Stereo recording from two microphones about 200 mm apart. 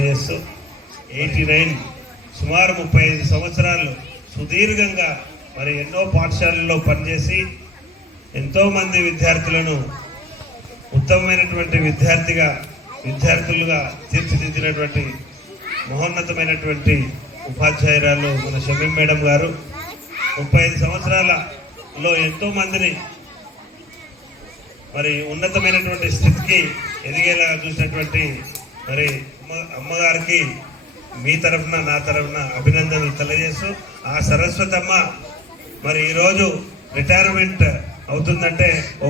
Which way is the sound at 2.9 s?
55° right (ahead or behind).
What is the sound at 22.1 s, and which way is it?
A man's voice, 50° right (ahead or behind).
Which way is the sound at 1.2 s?
50° right (ahead or behind).